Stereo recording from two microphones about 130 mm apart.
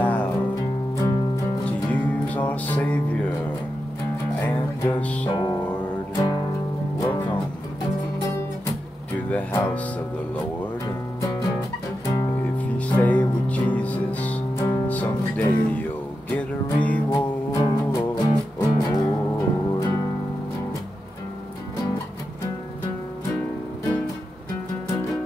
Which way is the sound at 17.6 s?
30° left (ahead or behind).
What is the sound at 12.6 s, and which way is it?
Music, 10° left (ahead or behind).